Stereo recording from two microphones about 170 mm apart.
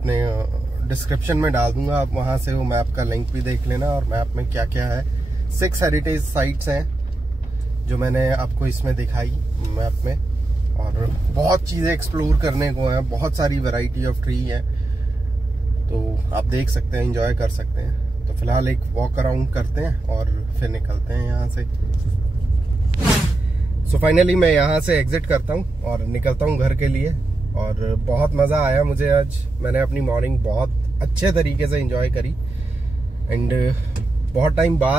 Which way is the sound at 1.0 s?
15° right (ahead or behind).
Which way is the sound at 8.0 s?
15° right (ahead or behind).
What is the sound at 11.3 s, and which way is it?
Speech, 20° right (ahead or behind).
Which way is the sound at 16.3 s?
10° right (ahead or behind).